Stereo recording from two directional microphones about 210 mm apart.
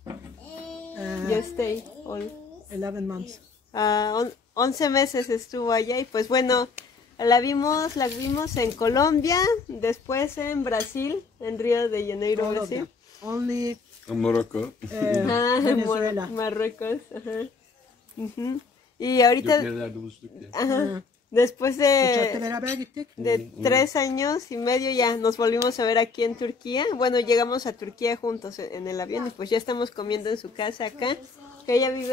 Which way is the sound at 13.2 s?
15° right (ahead or behind).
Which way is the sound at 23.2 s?
15° left (ahead or behind).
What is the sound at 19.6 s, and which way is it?
Speech, centre (ahead or behind).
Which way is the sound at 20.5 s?
15° left (ahead or behind).